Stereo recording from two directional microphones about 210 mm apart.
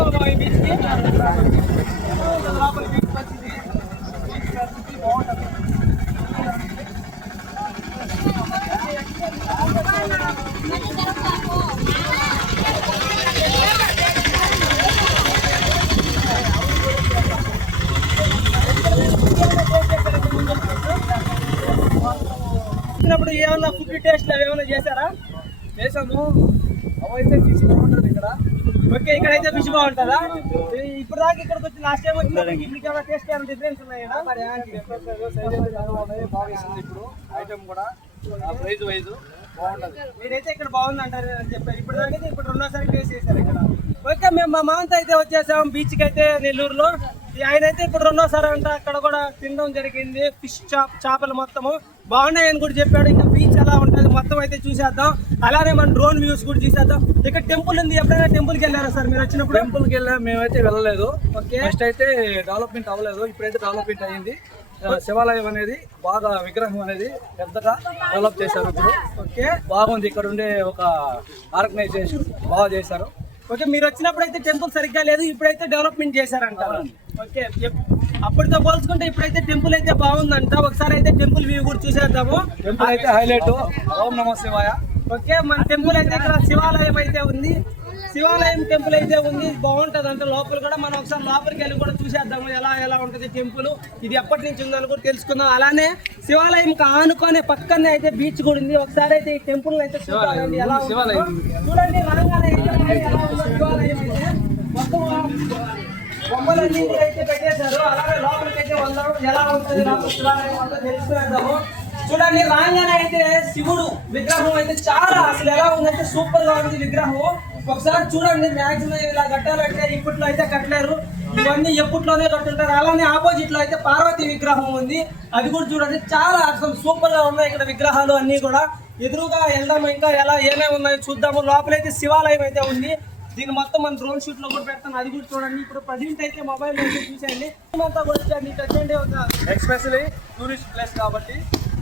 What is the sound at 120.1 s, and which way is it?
A man's voice, centre (ahead or behind).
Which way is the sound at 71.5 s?
5° right (ahead or behind).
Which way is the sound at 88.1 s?
35° left (ahead or behind).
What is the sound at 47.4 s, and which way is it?
Speech, centre (ahead or behind).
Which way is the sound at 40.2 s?
10° left (ahead or behind).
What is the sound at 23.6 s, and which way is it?
Speech, 5° left (ahead or behind).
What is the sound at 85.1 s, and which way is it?
Speech, 10° left (ahead or behind).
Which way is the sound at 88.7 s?
50° left (ahead or behind).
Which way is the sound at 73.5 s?
15° left (ahead or behind).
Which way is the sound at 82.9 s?
10° right (ahead or behind).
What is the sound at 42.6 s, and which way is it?
Speech, 10° left (ahead or behind).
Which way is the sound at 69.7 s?
5° right (ahead or behind).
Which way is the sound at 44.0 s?
15° left (ahead or behind).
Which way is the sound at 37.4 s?
Centre (ahead or behind).